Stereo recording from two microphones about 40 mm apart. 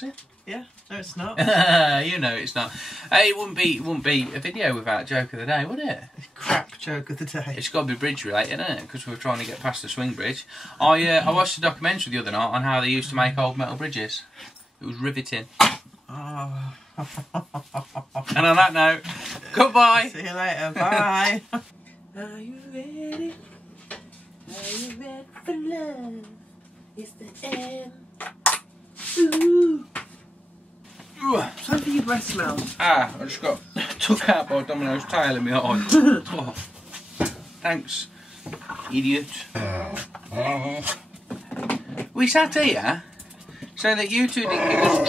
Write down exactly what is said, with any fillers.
Yeah, yeah. No, it's not. You know, it's not. Hey, it wouldn't be, it wouldn't be a video without joke of the day, would it? Crap joke of the day. It's got to be bridge related, isn't it? Because we're trying to get past the swing bridge. I, uh, I watched a documentary the other night on how they used to make old metal bridges. It was riveting. Oh. And on that note, goodbye. See you later. Bye. Are you ready? Are you ready for love? It's the end. Ooh. Ooh. Something for your breath smells. Ah, I just got took out by Domino's tail in my eye. Oh. Thanks, idiot. We sat here so that you two didn't give us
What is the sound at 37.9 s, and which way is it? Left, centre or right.
Cupboard open or close, centre.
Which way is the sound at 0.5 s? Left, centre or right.
Centre.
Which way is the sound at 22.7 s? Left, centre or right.
Left.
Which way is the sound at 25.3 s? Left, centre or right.
Left.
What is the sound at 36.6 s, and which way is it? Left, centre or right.
Dog, right.